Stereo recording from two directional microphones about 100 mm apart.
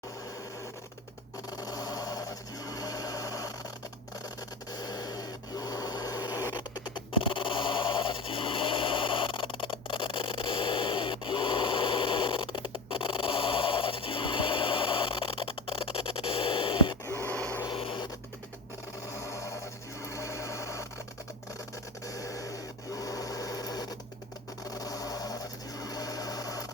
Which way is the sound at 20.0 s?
30° left (ahead or behind).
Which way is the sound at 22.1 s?
35° left (ahead or behind).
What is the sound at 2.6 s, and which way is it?
Sewing machine, 35° left (ahead or behind).